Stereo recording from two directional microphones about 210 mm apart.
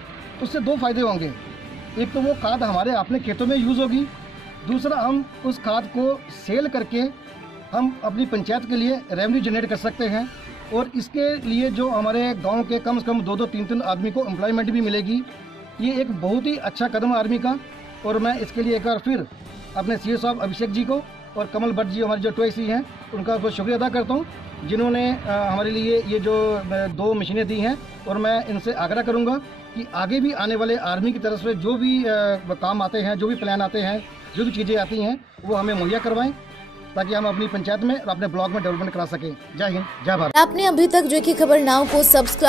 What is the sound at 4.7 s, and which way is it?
Speech, 25° left (ahead or behind).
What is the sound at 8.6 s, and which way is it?
Speech, 25° left (ahead or behind).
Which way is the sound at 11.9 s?
20° left (ahead or behind).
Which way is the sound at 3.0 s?
25° left (ahead or behind).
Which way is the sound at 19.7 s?
Centre (ahead or behind).